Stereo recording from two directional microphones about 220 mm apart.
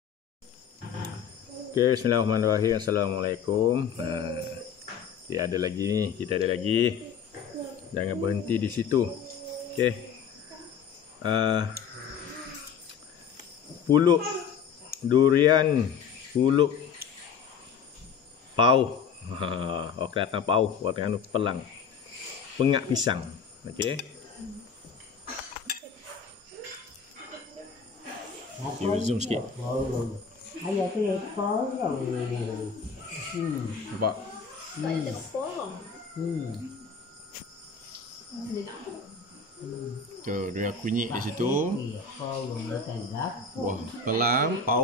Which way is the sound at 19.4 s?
25° right (ahead or behind).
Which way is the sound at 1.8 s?
15° right (ahead or behind).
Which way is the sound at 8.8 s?
50° left (ahead or behind).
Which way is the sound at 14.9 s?
45° right (ahead or behind).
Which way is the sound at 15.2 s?
20° right (ahead or behind).